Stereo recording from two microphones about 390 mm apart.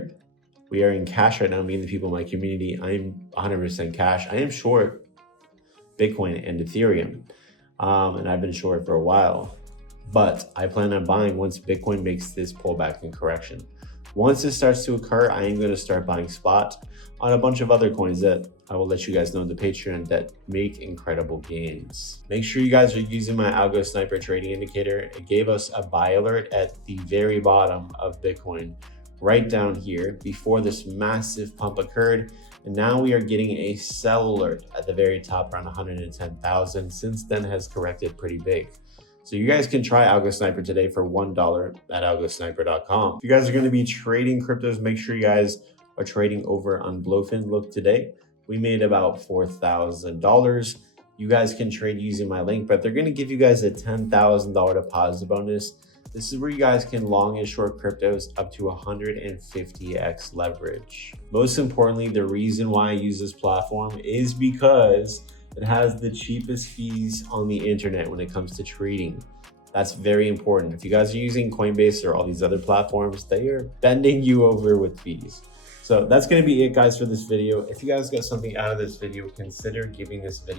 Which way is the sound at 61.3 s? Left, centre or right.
Centre.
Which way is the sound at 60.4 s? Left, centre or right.
Centre.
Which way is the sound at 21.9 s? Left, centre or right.
Centre.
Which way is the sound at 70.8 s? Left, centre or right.
Centre.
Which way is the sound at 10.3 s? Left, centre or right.
Right.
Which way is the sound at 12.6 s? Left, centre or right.
Centre.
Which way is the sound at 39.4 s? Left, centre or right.
Centre.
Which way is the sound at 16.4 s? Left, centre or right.
Centre.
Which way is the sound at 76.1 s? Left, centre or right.
Centre.